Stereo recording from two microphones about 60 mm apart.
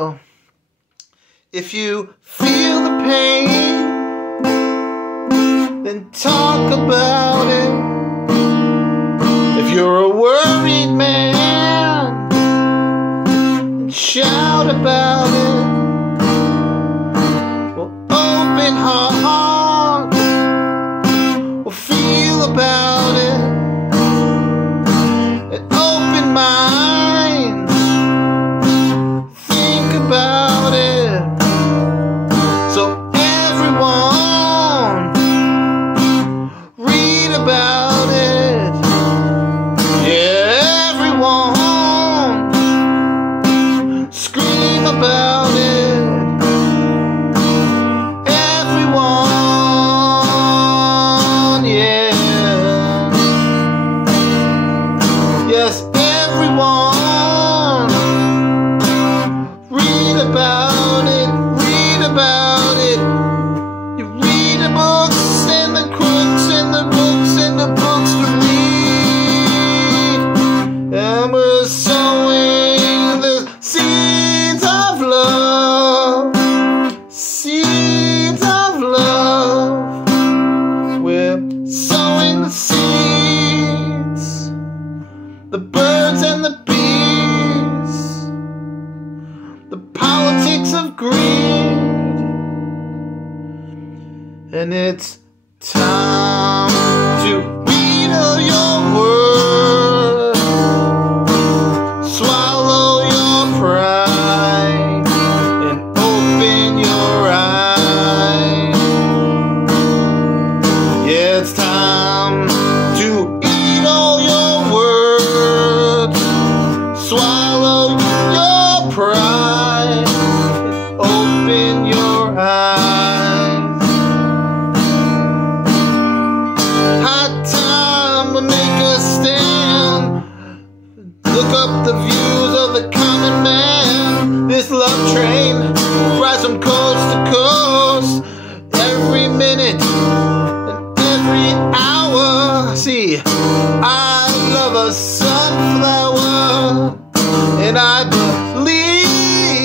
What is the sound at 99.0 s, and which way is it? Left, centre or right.
Music, right.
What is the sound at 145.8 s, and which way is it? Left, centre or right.
Music, right.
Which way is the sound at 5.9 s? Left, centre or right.
Right.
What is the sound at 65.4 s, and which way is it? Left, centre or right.
Music, right.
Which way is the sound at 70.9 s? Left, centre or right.
Right.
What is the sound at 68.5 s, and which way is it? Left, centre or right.
Music, right.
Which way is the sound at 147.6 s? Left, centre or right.
Right.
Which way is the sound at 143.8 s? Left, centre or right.
Right.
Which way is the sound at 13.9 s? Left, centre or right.
Right.